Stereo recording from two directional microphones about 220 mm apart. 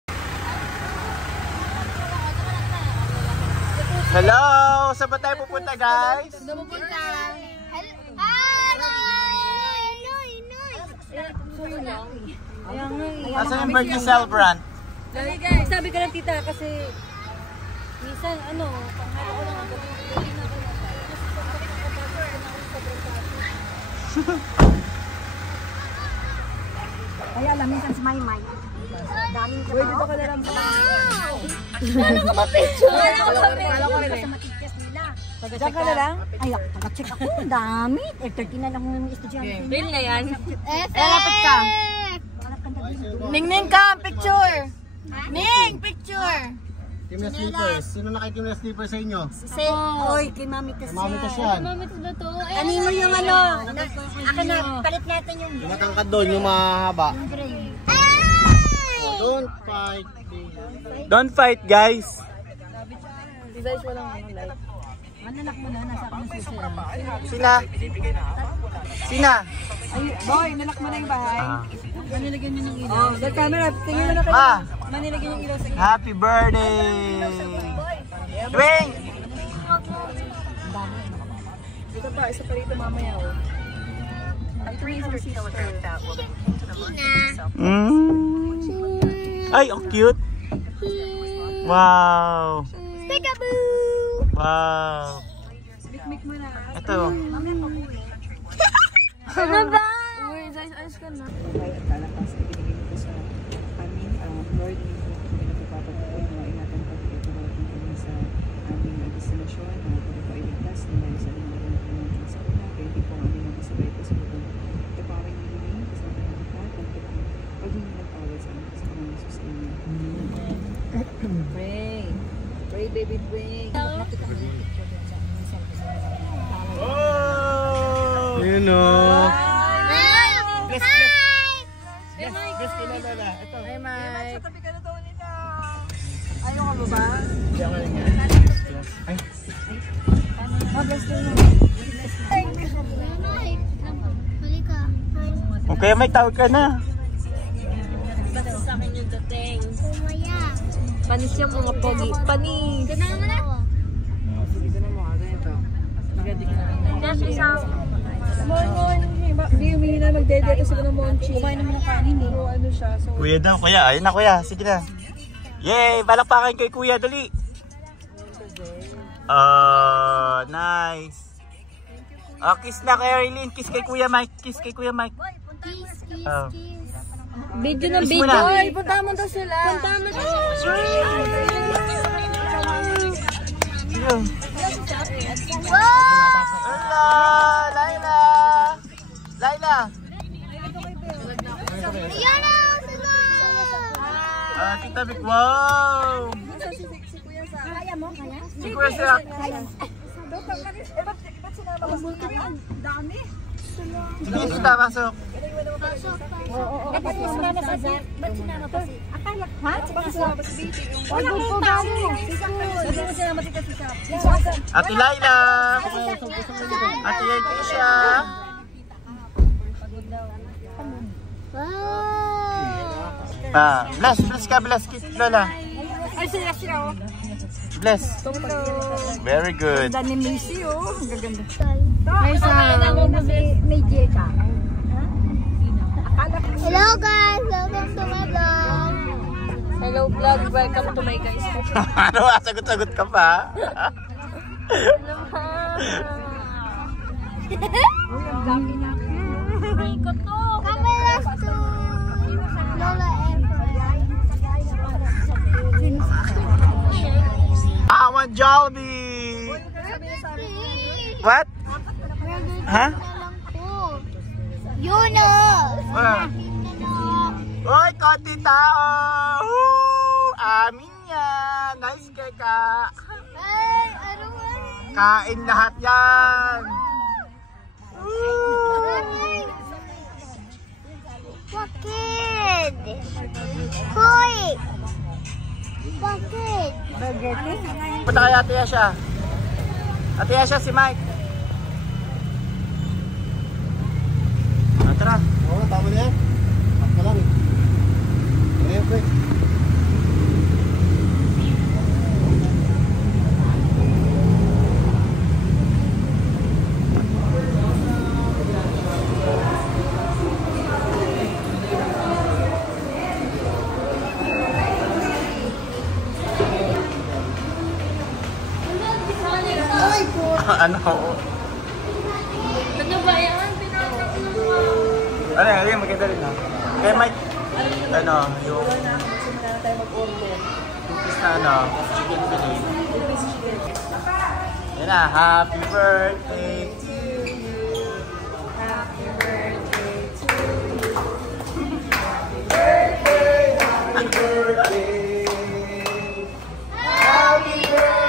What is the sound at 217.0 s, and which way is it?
Speech, centre (ahead or behind).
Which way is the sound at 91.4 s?
Centre (ahead or behind).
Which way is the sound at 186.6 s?
Centre (ahead or behind).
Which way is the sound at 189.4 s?
Centre (ahead or behind).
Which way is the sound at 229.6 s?
Centre (ahead or behind).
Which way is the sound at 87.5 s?
5° right (ahead or behind).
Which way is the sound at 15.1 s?
45° right (ahead or behind).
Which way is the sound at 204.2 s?
Centre (ahead or behind).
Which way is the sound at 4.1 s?
Centre (ahead or behind).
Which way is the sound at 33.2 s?
45° right (ahead or behind).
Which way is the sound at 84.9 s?
Centre (ahead or behind).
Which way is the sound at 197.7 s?
5° right (ahead or behind).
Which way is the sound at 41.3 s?
Centre (ahead or behind).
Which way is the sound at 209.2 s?
5° right (ahead or behind).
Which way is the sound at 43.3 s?
Centre (ahead or behind).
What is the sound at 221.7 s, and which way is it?
Cat, centre (ahead or behind).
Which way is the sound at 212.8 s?
Centre (ahead or behind).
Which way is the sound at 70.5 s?
Centre (ahead or behind).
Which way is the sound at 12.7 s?
Centre (ahead or behind).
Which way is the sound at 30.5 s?
Centre (ahead or behind).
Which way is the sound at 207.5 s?
45° right (ahead or behind).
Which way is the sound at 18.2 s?
5° right (ahead or behind).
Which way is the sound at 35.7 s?
Centre (ahead or behind).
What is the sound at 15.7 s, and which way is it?
A man's voice, centre (ahead or behind).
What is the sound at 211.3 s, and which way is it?
Speech, centre (ahead or behind).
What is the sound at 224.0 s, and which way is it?
A woman's voice, centre (ahead or behind).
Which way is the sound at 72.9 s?
45° right (ahead or behind).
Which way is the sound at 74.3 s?
Centre (ahead or behind).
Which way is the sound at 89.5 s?
Centre (ahead or behind).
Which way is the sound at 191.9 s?
40° right (ahead or behind).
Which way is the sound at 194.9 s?
5° right (ahead or behind).